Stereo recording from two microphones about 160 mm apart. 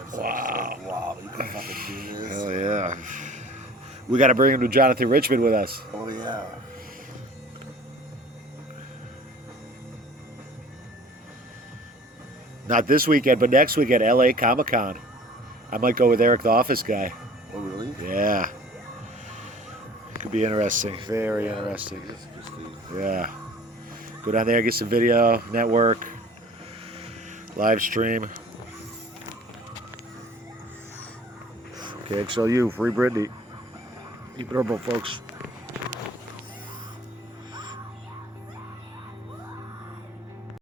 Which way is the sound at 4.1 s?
55° right (ahead or behind).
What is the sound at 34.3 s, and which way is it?
Speech, 30° right (ahead or behind).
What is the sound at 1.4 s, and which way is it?
Speech, 65° right (ahead or behind).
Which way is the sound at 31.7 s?
30° right (ahead or behind).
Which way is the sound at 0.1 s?
60° right (ahead or behind).